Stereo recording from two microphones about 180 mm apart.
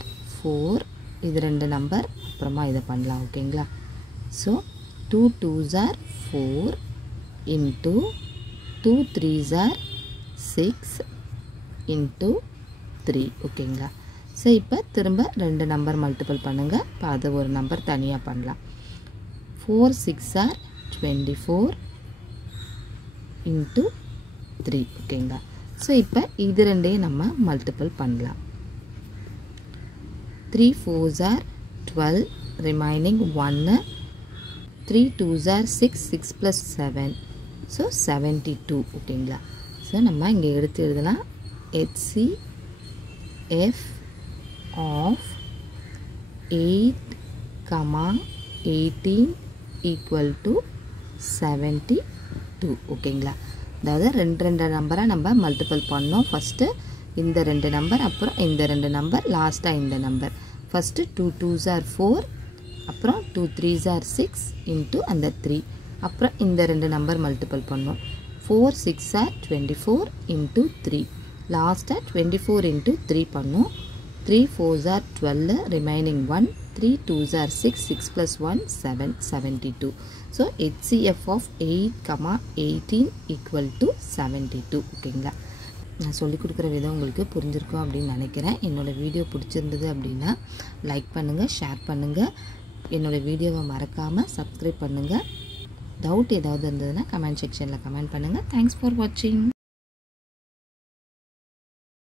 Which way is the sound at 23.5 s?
20° right (ahead or behind).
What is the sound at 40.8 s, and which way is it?
A woman's voice, 25° right (ahead or behind).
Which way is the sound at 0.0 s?
20° right (ahead or behind).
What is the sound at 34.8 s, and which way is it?
A woman's voice, 20° right (ahead or behind).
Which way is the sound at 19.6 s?
20° right (ahead or behind).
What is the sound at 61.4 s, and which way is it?
Speech, 20° right (ahead or behind).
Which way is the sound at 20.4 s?
20° right (ahead or behind).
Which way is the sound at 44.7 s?
25° right (ahead or behind).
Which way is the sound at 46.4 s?
20° right (ahead or behind).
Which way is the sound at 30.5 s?
20° right (ahead or behind).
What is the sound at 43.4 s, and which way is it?
A woman's voice, 20° right (ahead or behind).